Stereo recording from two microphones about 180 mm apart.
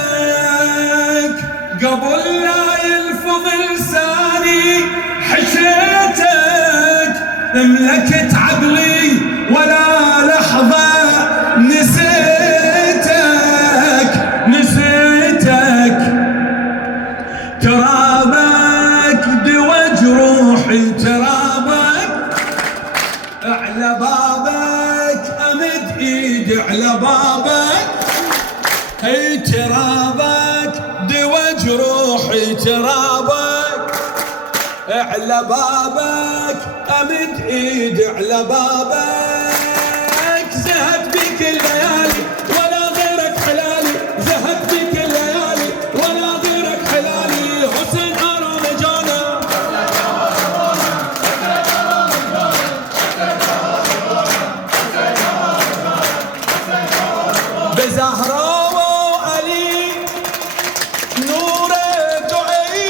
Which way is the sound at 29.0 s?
75° left (ahead or behind).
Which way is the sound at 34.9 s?
5° right (ahead or behind).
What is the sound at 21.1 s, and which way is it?
Music, 70° left (ahead or behind).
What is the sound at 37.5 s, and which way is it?
Music, 45° right (ahead or behind).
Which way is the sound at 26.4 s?
65° left (ahead or behind).